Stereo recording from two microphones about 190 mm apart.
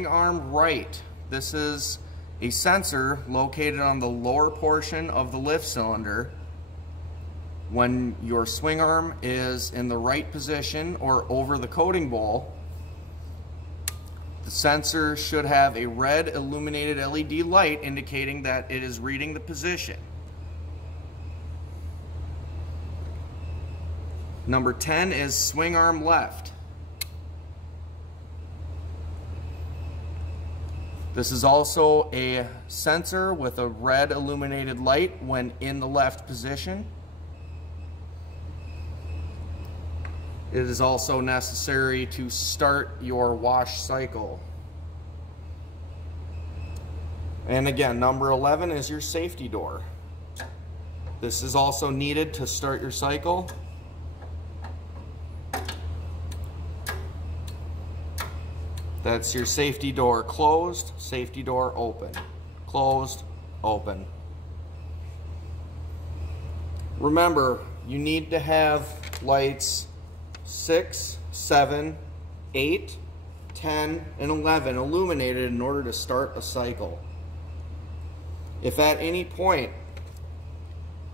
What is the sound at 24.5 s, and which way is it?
Speech, 50° left (ahead or behind).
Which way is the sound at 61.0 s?
35° left (ahead or behind).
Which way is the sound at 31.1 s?
45° left (ahead or behind).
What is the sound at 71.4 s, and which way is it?
Speech, 40° left (ahead or behind).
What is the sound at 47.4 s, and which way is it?
A man's voice, 40° left (ahead or behind).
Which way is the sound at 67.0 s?
40° left (ahead or behind).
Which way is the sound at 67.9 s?
45° left (ahead or behind).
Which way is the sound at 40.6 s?
50° left (ahead or behind).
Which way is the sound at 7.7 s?
45° left (ahead or behind).